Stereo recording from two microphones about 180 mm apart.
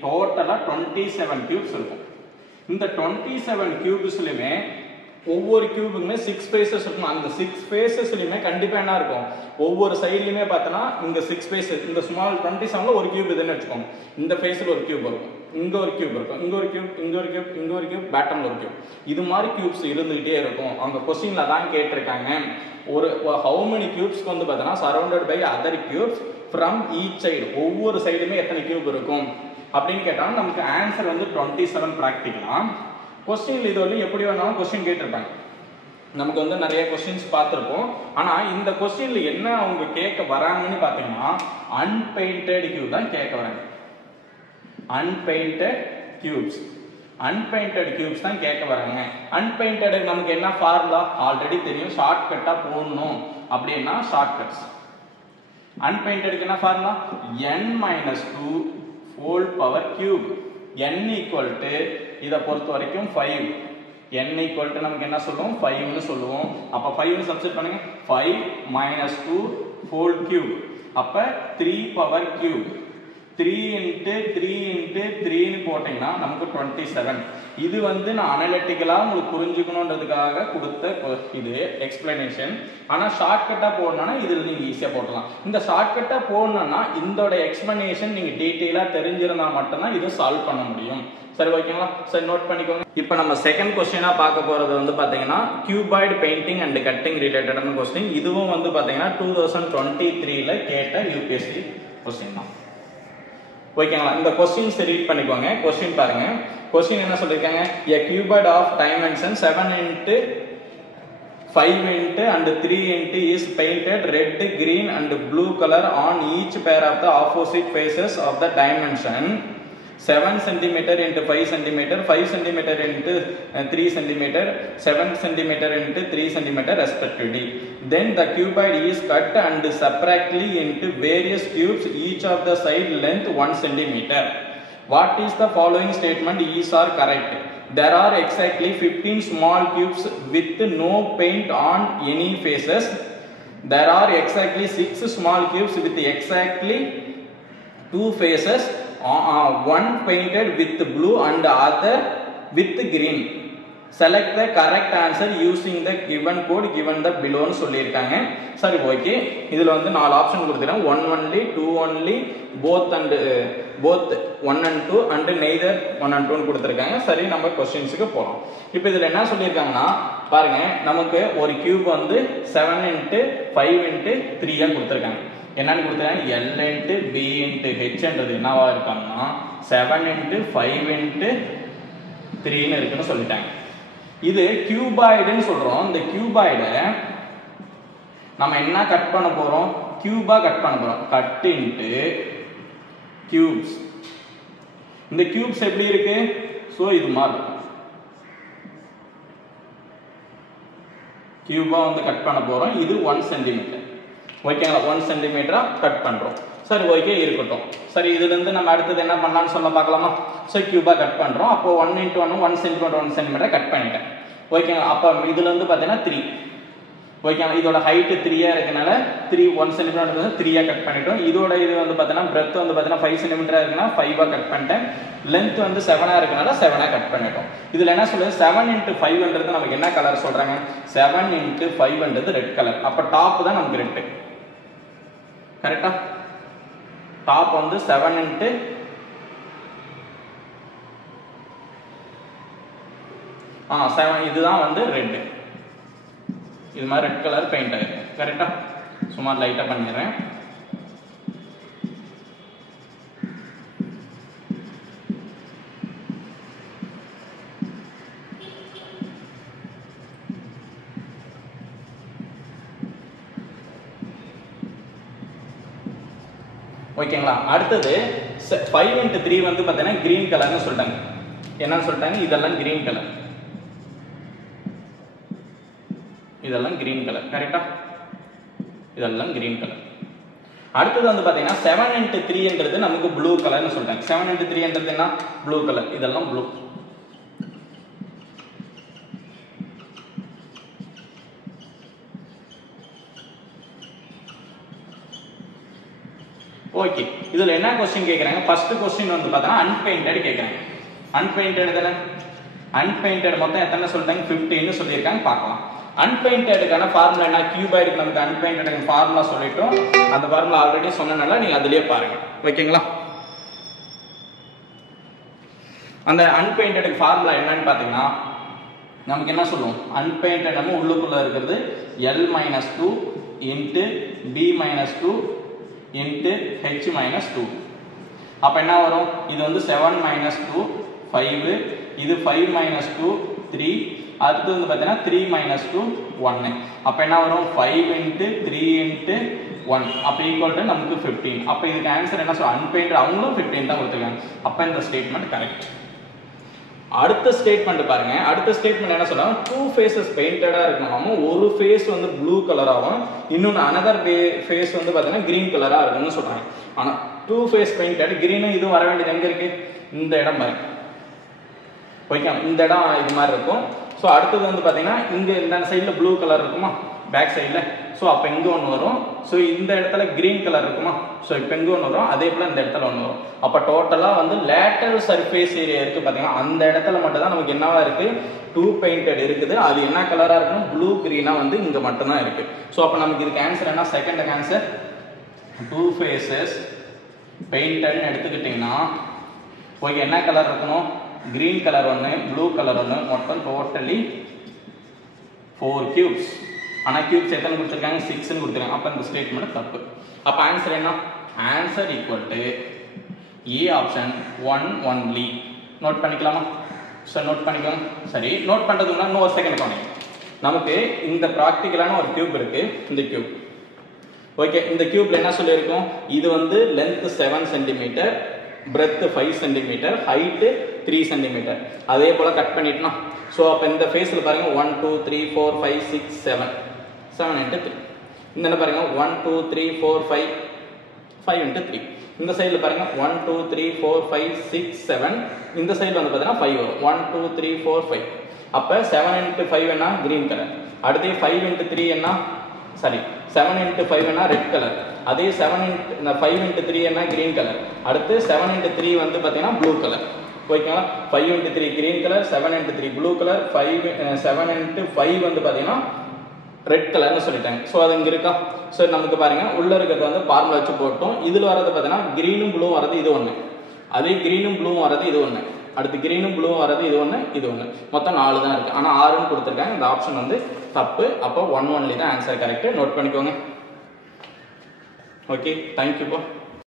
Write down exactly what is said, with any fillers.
டோட்டலா twenty-seven cubes இருக்கும். இந்த twenty-seven cubesலயுமே ஒவ்வொரு கியூபுக்குமே six faces இருக்கும். அந்த six facesலயுமே கண்டிப்பா என்ன இருக்கும், ஒவ்வொரு சைடுலயுமே பார்த்தனா இங்க six faces, இந்த ஸ்மால் twenty-seven ல ஒரு கியூப் இதுன்னு வெச்சுக்கோங்க. இந்த ஃபேஸ்ல ஒரு கியூப் இருக்கும், இங்க ஒரு கியூப் இருக்கும், இங்க ஒரு கியூப், இங்க ஒரு கியூப், இங்க ஒரு கியூப், பாட்டம்ல ஒரு கியூப். இது மாதிரி கியூப்ஸ் இருந்துட்டே இருக்கும். அவங்க क्वेश्चनல தான் கேட்டிருக்காங்க. ஒரு how many cubes வந்து பார்த்தனா surrounded by other cubes from each side. ஒவ்வொரு சைடுமே எத்தனை கியூப் இருக்கும் அப்படினு கேட்டா நமக்கு ஆன்சர் வந்து twenty-seven பிராக்டிகலா. क्वेश्चन இது வந்து எப்படி வேணாலும் क्वेश्चन கேட்டிருப்பாங்க. நமக்கு வந்து நிறைய क्वेश्चंस பார்த்திருப்போம். ஆனா இந்த क्वेश्चनல என்ன அவங்க கேட்க வராங்கன்னு பாத்தீங்கன்னா unpainted cube தான் கேட்க வராங்க. unpainted cubes unpainted cubes தான் கேட்க வராங்க. unpainted நமக்கு என்ன ஃபார்முலா ஆல்ரெடி தெரியும். ஷார்ட்கட்டா போடணும் அப்படினா ஷார்ட்கட்ஸ். unpainted க்கு என்ன formula n minus two whole power cube. n equal to இத பொறுத்த வரைக்கும் five. n equal to நமக்கு என்ன சொல்லுவோம் five னு சொல்லுவோம். அப்ப five னு சப்ஸ்டிட்யூட் பண்ணுங்க. five minus two whole cube. அப்ப three power cube. three into three into three னு போட்டீங்கன்னா நமக்கு twenty-seven. இது வந்து நான் அனலிட்டிக்கலா உங்களுக்கு புரிஞ்சுக்கணும்ன்றதுக்காக கொடுத்த இது எக்ஸ்பிளனேஷன். ஆனா ஷார்ட்கட்டா போடணும்னா இதுல நீங்க ஈஸியா போடலாம். இந்த ஷார்ட்கட்டா போடணும்னா இதோட எக்ஸ்பிளனேஷன் நீங்க டீடைலா தெரிஞ்சிருந்தா மட்டும் தான் இது சால்வ் பண்ண முடியும். சரி ஓகேங்களா? சரி நோட் பண்ணிக்கோங்க. இப்போ நம்ம செகண்ட் क्वेश्चनா பார்க்க போறது வந்து பாத்தீங்கன்னா கியூபாய்டு பெயிண்டிங் அண்ட் கட்டிங் ரிலேட்டடான क्वेश्चन. இதுவும் வந்து பாத்தீங்கன்னா twenty twenty-three ல கேட்ட யூபிஎஸ்சி क्वेश्चन தான். ஓகேங்களா? இந்த क्वेश्चंस ரீட் பண்ணிக்கோங்க. क्वेश्चन பாருங்க. क्वेश्चन என்ன சொல்லிருக்காங்க? a cuboid of dimension seven into five into and three into is painted red, green and blue color on each pair of the opposite faces of the dimension seven centimeter into five centimeter, five centimeter into three centimeter, seven centimeter into three centimeter respectively. Then the cuboid is cut and separately into various cubes, each of the side length one centimeter. What is the following statement is or correct? There are exactly fifteen small cubes with no paint on any faces. There are exactly six small cubes with exactly two faces. Uh, one painted with blue and other with green. Select the correct answer using the given code given the below னு சொல்லிருக்காங்க. சரி okay. இதுல வந்து நாலு option கொடுத்திருக்காங்க. one only, two only, both and uh, both one and two and neither one and two னு கொடுத்திருக்காங்க. சரி நம்ம क्वेश्चंसக்கு போலாம். இப்போ இதுல என்ன சொல்லிருக்காங்கன்னா பாருங்க, நமக்கு ஒரு கியூப் வந்து seven into five into three யா கொடுத்திருக்காங்க. என்னன்னு கொடுத்திருக்காங்க L into B into H ன்றது என்னவா இருக்காங்கன்னா seven into five into three னு இருக்குன்னு சொல்லிட்டாங்க. இது கியூபாய்டுன்னு சொல்றோம். இந்த கியூபாய்ட நம்ம என்ன கட் பண்ண போறோம்? கியூபா கட் பண்ண போறோம். Cut into cubes. இந்த cubes எப்படி இருக்கு? சோ இது மாதிரி இருக்கு. கியூபா வந்து கட் பண்ண போறோம். இது one centimeter. ஓகேங்களா? one centimeter கட் பண்றோம். சரி ஓகே இருக்கட்டும். சரி இதுல இருந்து நம்ம அடுத்து என்ன பண்ணலாம்னு சொல்ல பார்க்கலாமா? சோ கியூபா கட் பண்றோம். அப்போ one into one one centimeter one centimeter cut பண்ணிட்டேன். ஓகேங்களா? அப்ப இதுல இருந்து பாத்தீங்கன்னா three. ஓகேங்களா? இதோட ஹைட் three ஆ இருக்கனால three one centimeter three ஆ கட் பண்ணிட்டோம். இதோட இது வந்து பாத்தீங்கன்னா breadth வந்து பாத்தீங்கன்னா five centimeter ஆ இருக்குனா five ஆ கட் பண்ணிட்டேன். length வந்து seven ஆ இருக்கனால seven ஆ கட் பண்ணிட்டோம். இதுல என்ன சொல்லுது seven into five ன்றது நமக்கு என்ன கலர் சொல்றாங்க? seven into five ன்றது ரெட் கலர். அப்ப டாப் தான் நமக்கு ரெட். கரெக்ட்டா? டாப் வந்து seven into ஆ seven இதுதான் வந்து ரெட். இது மாதிரி ரெட் கலர் பெயிண்ட் ஆயிருக்கு. கரெக்ட்டா? சும்மா லைட்டா பண்ணிறேன். ஓகேங்களா? அடுத்தது five into three வந்து பார்த்தீங்கன்னா கிரீன் கலர்னு சொல்லிட்டாங்க. என்னன்னு சொல்லிட்டாங்க? இதெல்லாம் கிரீன் கலர், இதெல்லாம் கிரீன் கலர். கரெக்டா? இதெல்லாம் கிரீன் கலர். அடுத்தது வந்து பார்த்தீங்கன்னா seven into three என்றது நமக்கு ப்ளூ கலர்னு சொல்லிட்டாங்க. seven into three என்றது என்ன? Blue colour. இதெல்லாம் ப்ளூ. ஓகே, இதுல என்ன क्वेश्चन கேக்குறாங்க? ஃபர்ஸ்ட் क्वेश्चन வந்து பார்த்தா அன்பெயிண்டட் கேக்குறாங்க. அன்பெயிண்டட் தான? அன்பெயிண்டட் மொத்தம் எத்தனை சொல்லிட்டாங்க? fifteen னு சொல்லிருக்காங்க. பார்க்கலாம். அன்பெயிண்டடுக்கான ஃபார்முலா என்ன? கியூபாய்டுக்கு நமக்கு அன்பெயிண்டடுக்கு ஃபார்முலா சொல்லிட்டோம். அந்த ஃபார்முலா ஆல்ரெடி சொன்னனால நீங்க அதிலேயே பாருங்க. ஓகேங்களா? அந்த அன்பெயிண்டடுக்கு ஃபார்முலா என்னன்னு பாத்தீங்கன்னா நமக்கு என்ன சொல்லுவோம்? அன்பெயிண்டட் நம்ம உள்ளுக்குள்ள இருக்குது L minus two into B minus two into H minus two. அப்ப என்ன வரும்? இது வந்து seven minus two five, இது five minus two three, அடுத்து வந்து பார்த்தீங்கன்னா three minus two one. அப்ப என்ன வரும்? five into three into one. அப்ப ஈக்குவல் டு நமக்கு fifteen. அப்ப இதுக்கு ஆன்சர் என்ன சொல்ற? அன்பெயிண்டட் அவங்களும் fifteen தான் கொடுத்திருக்காங்க. அப்ப இந்த ஸ்டேட்மென்ட் கரெக்ட். அடுத்த ஸ்டேட்மென்ட் பாருங்க. அடுத்த ஸ்டேட்மென்ட் என்ன சொல்றாங்க? two faces paintedா இருக்கணும். ஒரு ஃபேஸ் வந்து ப்ளூ கலராவும் இன்னொரு another ஃபேஸ் வந்து பார்த்தீங்கன்னா கிரீன் கலரா இருக்குன்னு சொல்றாங்க. ஆனா two face painted green இது வர வேண்டியது எங்க இருக்கு? இந்த இடம் பாருங்க. ஓகே, இந்த இடம் இது மாதிரி இருக்கும். சோ அடுத்து வந்து பாத்தீங்கன்னா இங்க இந்த சைடுல ப்ளூ கலர் இருக்குமா? பேக் சைடுல. சோ அப்ப இங்க ஒன்னு வரும். சோ இந்த இடத்துல கிரீன் கலர் இருக்குமா? சோ இப்போ இங்க ஒன்னு வரும். அதே போல இந்த இடத்துல ஒன்னு வரும். அப்ப டோட்டலா வந்து லேட்டரல் சர்ஃபேஸ் ஏரியா இருக்கு பாத்தீங்கன்னா அந்த இடத்துல மட்டும் தான் நமக்கு என்னவா இருக்கு? two painted இருக்குது. அது என்ன கலரா இருக்கும்? ப்ளூ கிரீனா வந்து இங்க மட்டும் தான் இருக்கு. சோ அப்ப நமக்கு இதுக்கு ஆன்சர் என்ன? Second answer two faces painted எடுத்துக்கிட்டீங்கன்னா ஓகே, என்ன கலர் இருக்கணும்? கிரீன் கலர் ஒன்னு, ப்ளூ கலர் ஒன்னு, மொத்தம் டோட்டலி four cubes. ஆனா கியூப்ஸ் எத்தனை கொடுத்திருக்காங்க? six னு கொடுத்திருக்காங்க. அப்ப இந்த ஸ்டேட்மென்ட் தப்பு. அப்ப ஆன்சர் என்ன? Answer equal to A option one only. Note பண்ணிக்கலாமா? சோ நோட் பண்ணிக்கலாம். சரி, நோட் பண்றதுக்கு முன்னாடி இன்னொரு செகண்ட் பாருங்க. நமக்கு இந்த பிராக்டிகலான ஒரு கியூப் இருக்கு. இந்த கியூப் ஓகே, இந்த கியூப்ல என்ன சொல்லிருக்கோம்? இது வந்து length seven centimeter, breadth five centimeter, height three centimeter. அதே போல கட் பண்ணிட்டோம். சோ அப்ப இந்த ஃபேஸ்ல பாருங்க one two three four five six seven. seven into three. இந்த பாருங்க one two three four five five into three. இந்த சைடுல பாருங்க one two three four five six seven. இந்த சைடுல வந்து பாத்தீங்கன்னா five வரும். one two three four five. அப்ப seven into five என்ன? green color. அடுத்து five into three என்ன? சாரி seven into five என்ன? red color. அதே seven into five into three என்ன? green color. அடுத்து seven into three வந்து பாத்தீங்கன்னா blue color. ஓகேங்களா? five into three green color, seven into three blue color, five seven into five வந்து பாத்தீங்கன்னா red கலர்னு சொல்லிட்டாங்க. சோ அது இங்க இருக்கா? சோ நமக்கு பாருங்க உள்ள இருக்கிறது வந்து ஃபார்முலா வச்சு போட்டோம். இதுல வரது பாத்தீங்கன்னா கிரீனும் ப்ளூ வரது இது ஒண்ணு, அதே கிரீனும் ப்ளூ வரது இது ஒண்ணு, அடுத்து கிரீனும் ப்ளூ வரது இது ஒண்ணு, இது ஒண்ணு, மொத்தம் நாலு தான் இருக்கு. ஆனா ஆறுன்னு கொடுத்திருக்காங்க. இந்த ஆப்ஷன் வந்து தப்பு. அப்ப one only தான் ஆன்சர் கரெக்ட். நோட் பண்ணிக்கோங்க. ஓகே, தேங்க்யூ பா.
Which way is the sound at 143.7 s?
20° left (ahead or behind).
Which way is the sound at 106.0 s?
10° left (ahead or behind).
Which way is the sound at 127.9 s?
20° left (ahead or behind).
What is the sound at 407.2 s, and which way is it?
A man's voice, 20° left (ahead or behind).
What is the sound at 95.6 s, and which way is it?
A man's voice, 10° left (ahead or behind).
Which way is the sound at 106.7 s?
25° left (ahead or behind).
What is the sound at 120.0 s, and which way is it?
A man's voice, 20° left (ahead or behind).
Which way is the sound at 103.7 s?
20° left (ahead or behind).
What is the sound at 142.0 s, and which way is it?
A man's voice, 20° left (ahead or behind).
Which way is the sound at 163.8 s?
20° left (ahead or behind).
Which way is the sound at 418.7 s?
20° left (ahead or behind).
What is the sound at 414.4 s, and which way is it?
A man's voice, 20° left (ahead or behind).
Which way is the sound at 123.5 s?
20° left (ahead or behind).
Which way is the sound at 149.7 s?
20° left (ahead or behind).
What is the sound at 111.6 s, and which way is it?
A man's voice, 20° left (ahead or behind).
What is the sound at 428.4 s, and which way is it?
A man's voice, 25° left (ahead or behind).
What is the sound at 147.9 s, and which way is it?
A man's voice, 20° left (ahead or behind).